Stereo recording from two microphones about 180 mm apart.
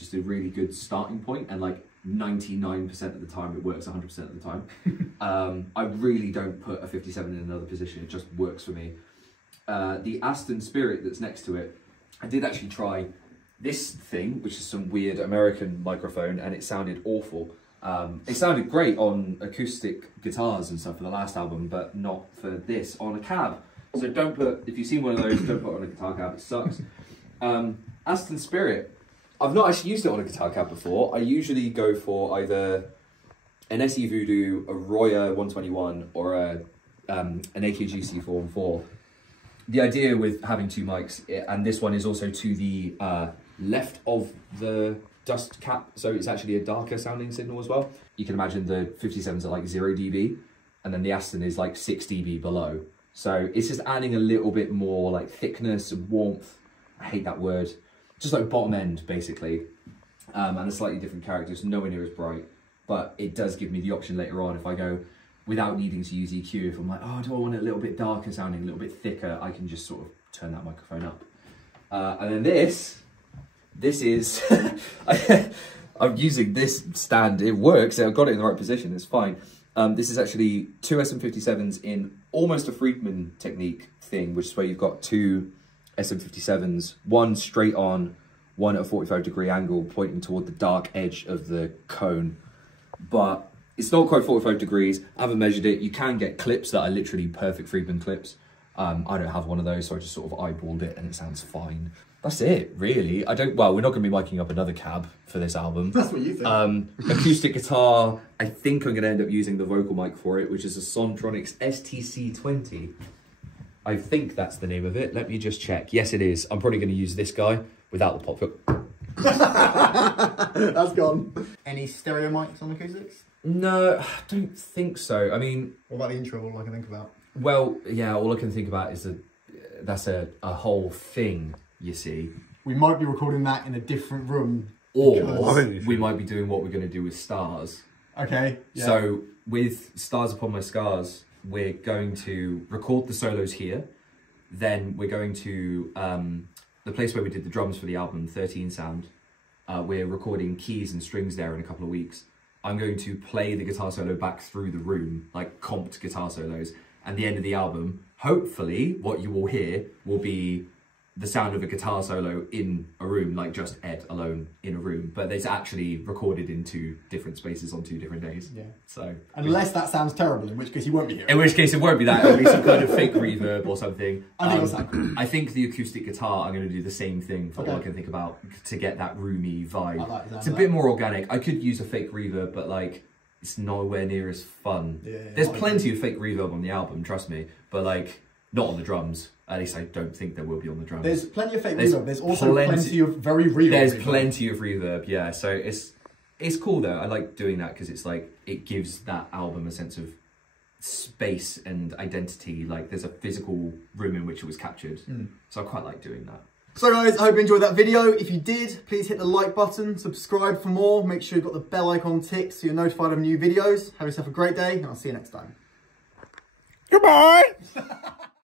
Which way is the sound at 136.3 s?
5° left (ahead or behind).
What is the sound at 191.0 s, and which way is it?
Speech, 35° left (ahead or behind).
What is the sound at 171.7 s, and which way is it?
Speech, centre (ahead or behind).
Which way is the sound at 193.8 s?
5° left (ahead or behind).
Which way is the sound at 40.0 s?
Centre (ahead or behind).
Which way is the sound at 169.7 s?
35° left (ahead or behind).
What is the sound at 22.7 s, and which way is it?
Speech, centre (ahead or behind).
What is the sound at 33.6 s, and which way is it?
Speech, 35° left (ahead or behind).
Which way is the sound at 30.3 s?
50° left (ahead or behind).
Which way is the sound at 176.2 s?
10° left (ahead or behind).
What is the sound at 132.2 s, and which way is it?
Speech, 10° left (ahead or behind).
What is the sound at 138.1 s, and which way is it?
Speech, 35° left (ahead or behind).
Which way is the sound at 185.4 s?
5° left (ahead or behind).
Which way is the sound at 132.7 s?
35° left (ahead or behind).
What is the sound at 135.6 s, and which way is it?
Speech, 15° left (ahead or behind).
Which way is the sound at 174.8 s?
10° left (ahead or behind).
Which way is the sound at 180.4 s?
Centre (ahead or behind).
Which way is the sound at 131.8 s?
Centre (ahead or behind).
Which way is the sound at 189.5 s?
5° left (ahead or behind).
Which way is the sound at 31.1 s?
40° left (ahead or behind).